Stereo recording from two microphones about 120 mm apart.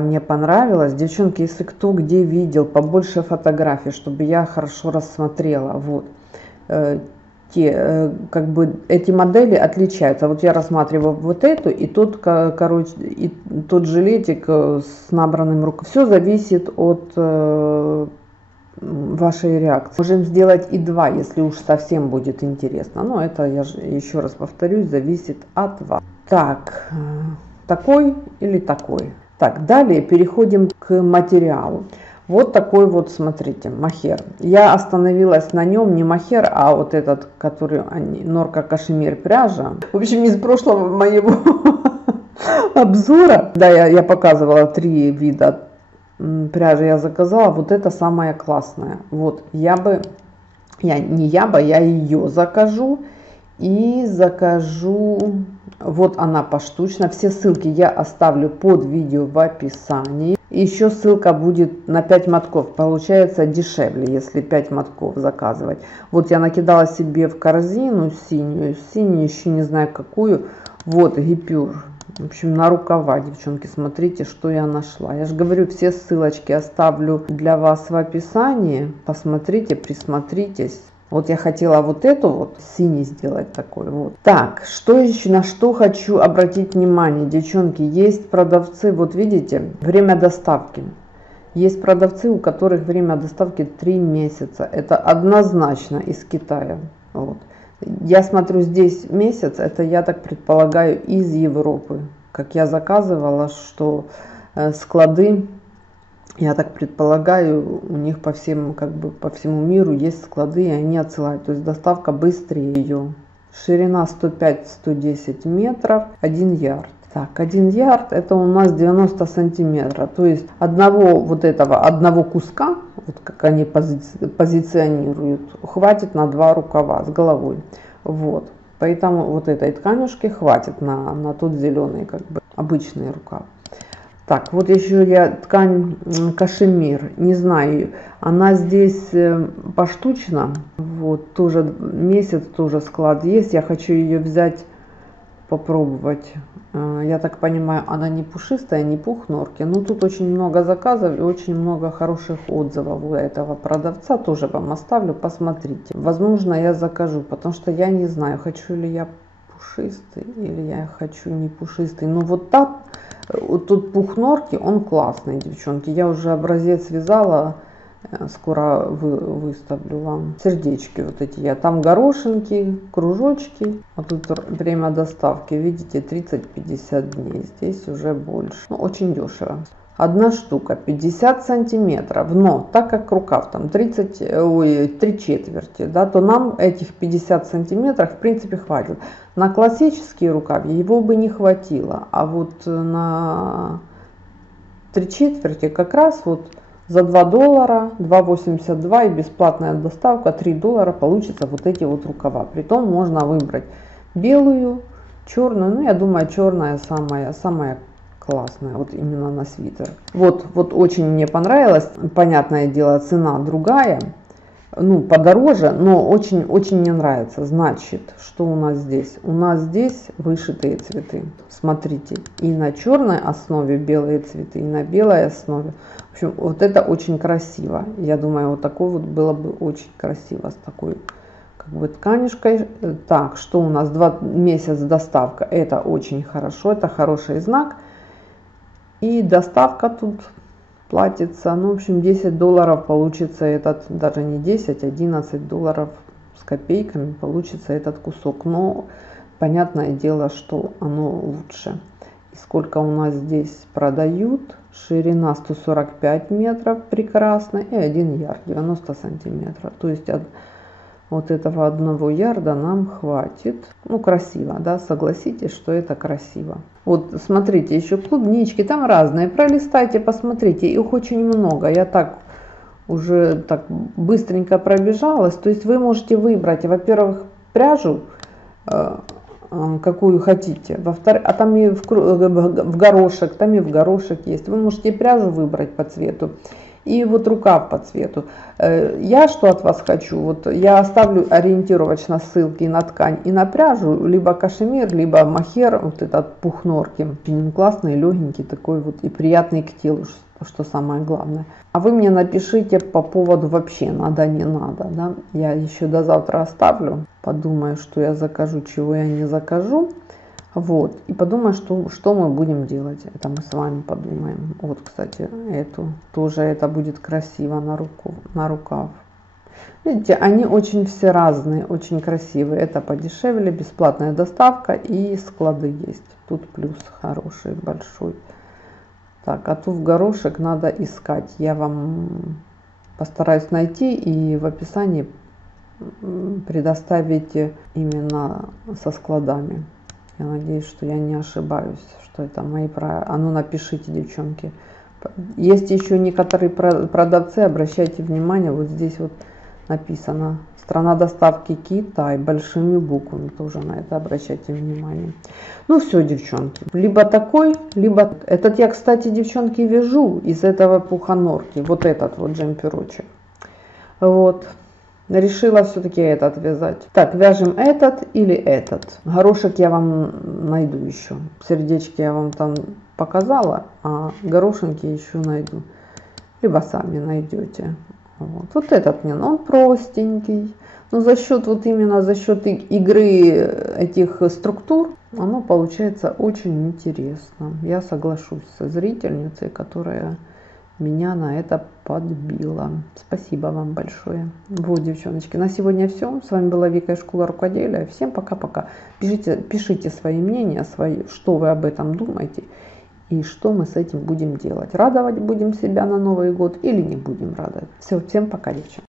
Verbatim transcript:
Мне понравилось. Девчонки, если кто где видел побольше фотографий, чтобы я хорошо рассмотрела. Вот. Те, как бы эти модели отличаются. Вот я рассматриваю вот эту и тот, короче, и тот жилетик с набранным рукавом. Все зависит от э, вашей реакции. Можем сделать и два, если уж совсем будет интересно. Но это, я еще раз повторюсь, зависит от вас. Так, такой или такой. Так, далее переходим к материалу. Вот такой вот, смотрите, мохер. Я остановилась на нем, не мохер, а вот этот, который норка кашемир пряжа. В общем, из прошлого моего обзора, да, я, я показывала три вида пряжи, я заказала. Вот это самое классное. Вот, я бы, я, не я бы, я ее закажу. И закажу, вот она поштучно. Все ссылки я оставлю под видео в описании. Еще ссылка будет на пять мотков. Получается дешевле, если пять мотков заказывать. Вот я накидала себе в корзину синюю. Синюю еще не знаю какую. Вот гипюр. В общем, на рукава, девчонки, смотрите, что я нашла. Я же говорю, все ссылочки оставлю для вас в описании. Посмотрите, присмотритесь. Вот я хотела вот эту вот синий сделать такой вот. Так, что еще, на что хочу обратить внимание, девчонки, есть продавцы, вот видите, время доставки. Есть продавцы, у которых время доставки три месяца. Это однозначно из Китая. Вот. Я смотрю, здесь месяц, это я так предполагаю из Европы. Как я заказывала, что э, склады, я так предполагаю, у них по всем, как бы по всему миру есть склады, и они отсылают. То есть доставка быстрее ее. Ширина сто пять — сто десять метров, один ярд. Так, один ярд это у нас девяносто сантиметров. То есть одного вот этого, одного куска, вот как они пози позиционируют, хватит на два рукава с головой. Вот. Поэтому вот этой тканюшки хватит на, на тот зеленый, как бы обычный рукав. Так, вот еще я ткань кашемир, не знаю, она здесь поштучно, вот, тоже месяц, тоже склад есть, я хочу ее взять, попробовать. Я так понимаю, она не пушистая, не пух норки, но тут очень много заказов и очень много хороших отзывов у этого продавца, тоже вам оставлю, посмотрите. Возможно, я закажу, потому что я не знаю, хочу ли я пушистый или я хочу не пушистый, но вот так. Вот тут пух норки, он классный, девчонки. Я уже образец вязала, скоро вы, выставлю вам. Сердечки вот эти я. Там горошинки, кружочки. А тут время доставки, видите, тридцать — пятьдесят дней. Здесь уже больше. Ну, очень дешево. Одна штука, пятьдесят сантиметров. Но так как рукав там тридцать, ой, три четверти, да, то нам этих пятьдесят сантиметров в принципе хватит. На классические рукавы его бы не хватило, а вот на три четверти как раз вот за два доллара, два восемьдесят два и бесплатная доставка три доллара получится вот эти вот рукава. Притом можно выбрать белую, черную, ну я думаю черная самая самая классная, вот именно на свитер. Вот, вот очень мне понравилось. Понятное дело, цена другая. ну, подороже, но очень-очень мне нравится. Значит, что у нас здесь? У нас здесь вышитые цветы. Смотрите, и на черной основе белые цветы, и на белой основе. В общем, вот это очень красиво. Я думаю, вот такой вот было бы очень красиво с такой как бы тканишкой. Так, что у нас? Два месяца доставка. Это очень хорошо, это хороший знак. И доставка тут платится, ну, в общем, десять долларов получится этот, даже не десять, одиннадцать долларов с копейками получится этот кусок. Но понятное дело, что оно лучше. И сколько у нас здесь продают? Ширина сто сорок пять метров, прекрасно, и один ярд, девяносто сантиметров. То есть от вот этого одного ярда нам хватит. Ну, красиво, да, согласитесь, что это красиво. Вот, смотрите, еще клубнички, там разные. Пролистайте, посмотрите, их очень много. Я так уже так быстренько пробежалась. То есть вы можете выбрать, во-первых, пряжу, э, какую хотите. Во-вторых, а там и в, в горошек, там и в горошек есть. Вы можете пряжу выбрать по цвету. И вот рукав по цвету. Я что от вас хочу? Вот я оставлю ориентировочно ссылки на ткань и на пряжу, либо кашемир, либо мохер, вот этот пух норки. Очень классный, легенький такой вот и приятный к телу, что самое главное. А вы мне напишите по поводу вообще надо, не надо. Да? Я еще до завтра оставлю. Подумаю, что я закажу, чего я не закажу. Вот. И подумаю, что, что мы будем делать. Это мы с вами подумаем. Вот, кстати, эту тоже это будет красиво на руку, на рукав. Видите, они очень все разные, очень красивые. Это подешевле, бесплатная доставка и склады есть. Тут плюс хороший, большой. Так, а тут в горошек надо искать. Я вам постараюсь найти и в описании предоставить именно со складами. Я надеюсь, что я не ошибаюсь, что это мои правила. А ну напишите, девчонки. Есть еще некоторые продавцы, обращайте внимание, вот здесь вот написано страна доставки Китай большими буквами, тоже на это обращайте внимание. Ну все, девчонки, либо такой, либо этот я, кстати, девчонки, вяжу из этого пуха норки, вот этот вот джемперочек. Вот. Решила все-таки этот вязать. Так, вяжем этот или этот. Горошек я вам найду еще. Сердечки я вам там показала, а горошинки еще найду. Либо сами найдете. Вот, вот этот мне, ну, он простенький. Но за счет, вот именно за счет игры этих структур, оно получается очень интересно. Я соглашусь со зрительницей, которая меня на это подбила. Спасибо вам большое. Вот, девчоночки, на сегодня все. С вами была Вика из Школы Рукоделия. Всем пока-пока. Пишите, пишите свои мнения, свои, что вы об этом думаете и что мы с этим будем делать. Радовать будем себя на Новый год или не будем радовать. Все, всем пока, девчонки.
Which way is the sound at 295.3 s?
20° right (ahead or behind).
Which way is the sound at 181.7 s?
20° right (ahead or behind).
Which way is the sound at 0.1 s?
25° right (ahead or behind).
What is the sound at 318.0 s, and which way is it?
A woman's voice, 20° right (ahead or behind).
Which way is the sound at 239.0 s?
20° right (ahead or behind).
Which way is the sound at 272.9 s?
20° right (ahead or behind).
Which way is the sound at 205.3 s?
20° right (ahead or behind).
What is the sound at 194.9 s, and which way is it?
Speech, 25° right (ahead or behind).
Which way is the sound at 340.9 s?
20° right (ahead or behind).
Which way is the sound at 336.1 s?
15° right (ahead or behind).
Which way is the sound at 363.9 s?
15° right (ahead or behind).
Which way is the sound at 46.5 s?
25° right (ahead or behind).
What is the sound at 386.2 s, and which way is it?
Speech, 20° right (ahead or behind).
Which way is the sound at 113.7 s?
25° right (ahead or behind).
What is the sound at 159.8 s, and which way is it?
Speech, 25° right (ahead or behind).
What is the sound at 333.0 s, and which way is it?
A woman's voice, 20° right (ahead or behind).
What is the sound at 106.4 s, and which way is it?
A woman's voice, 25° right (ahead or behind).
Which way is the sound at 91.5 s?
25° right (ahead or behind).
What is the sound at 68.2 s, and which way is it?
A woman's voice, 25° right (ahead or behind).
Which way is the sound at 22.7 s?
25° right (ahead or behind).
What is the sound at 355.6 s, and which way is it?
Speech, 20° right (ahead or behind).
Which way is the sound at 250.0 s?
20° right (ahead or behind).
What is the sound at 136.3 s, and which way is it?
Speech, 20° right (ahead or behind).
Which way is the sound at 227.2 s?
25° right (ahead or behind).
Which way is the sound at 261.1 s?
20° right (ahead or behind).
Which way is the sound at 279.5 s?
20° right (ahead or behind).